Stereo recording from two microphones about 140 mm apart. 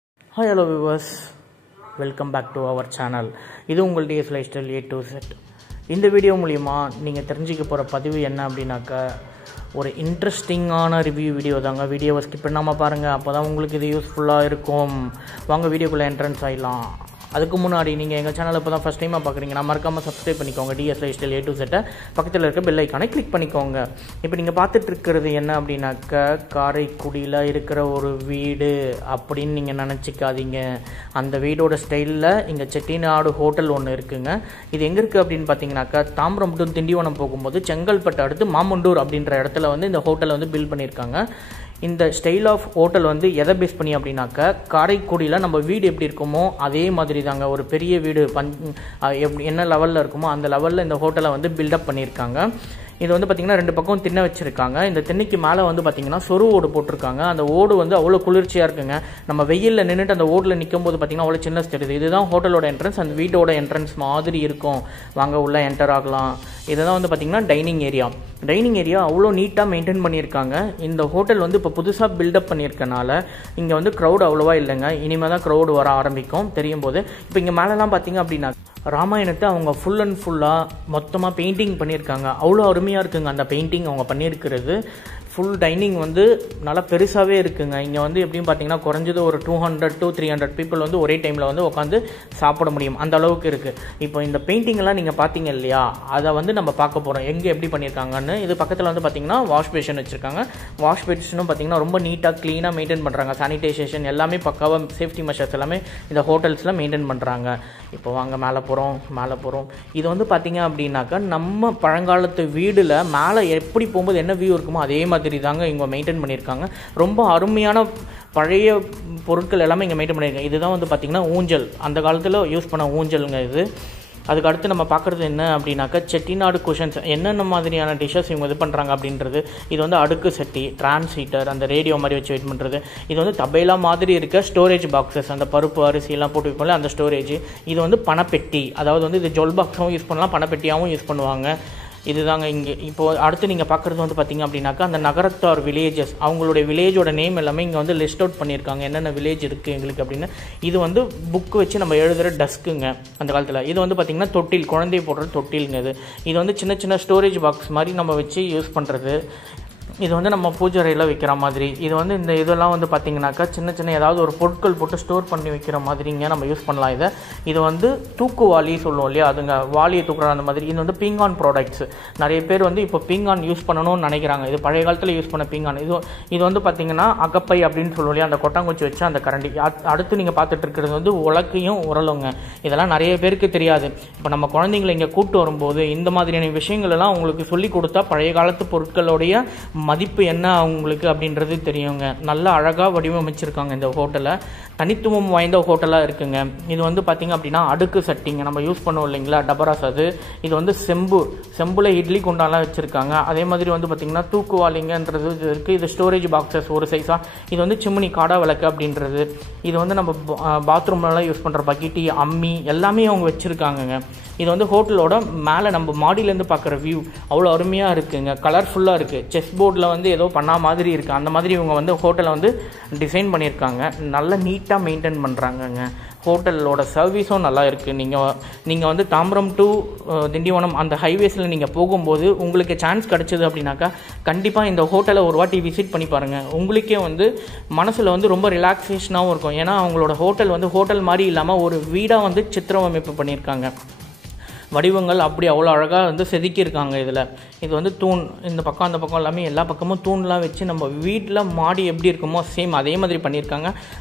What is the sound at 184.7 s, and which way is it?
A man's voice, 5° right (ahead or behind).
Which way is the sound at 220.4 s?
5° left (ahead or behind).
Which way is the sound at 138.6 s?
5° right (ahead or behind).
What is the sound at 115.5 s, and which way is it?
Speech, centre (ahead or behind).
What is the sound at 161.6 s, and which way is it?
Speech, centre (ahead or behind).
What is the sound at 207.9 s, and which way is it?
Speech, 5° right (ahead or behind).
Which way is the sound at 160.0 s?
Centre (ahead or behind).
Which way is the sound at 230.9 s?
Centre (ahead or behind).